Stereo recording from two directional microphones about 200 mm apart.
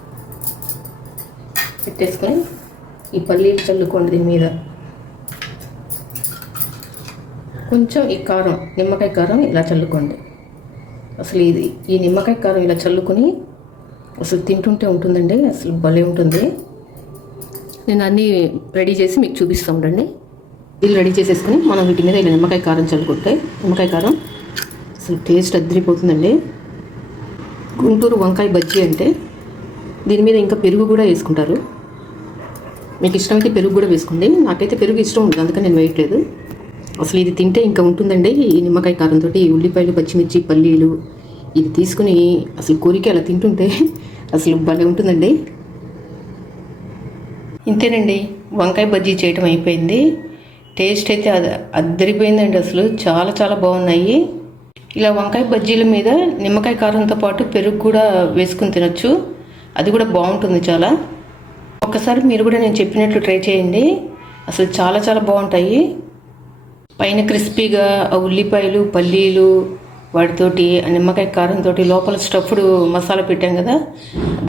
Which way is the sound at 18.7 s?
60° left (ahead or behind).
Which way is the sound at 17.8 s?
55° left (ahead or behind).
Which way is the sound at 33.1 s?
Centre (ahead or behind).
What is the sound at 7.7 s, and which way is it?
A woman's voice, 45° left (ahead or behind).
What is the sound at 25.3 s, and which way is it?
A woman's voice, centre (ahead or behind).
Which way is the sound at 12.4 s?
45° left (ahead or behind).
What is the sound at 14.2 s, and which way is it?
A woman's voice, 50° left (ahead or behind).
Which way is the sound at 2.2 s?
40° left (ahead or behind).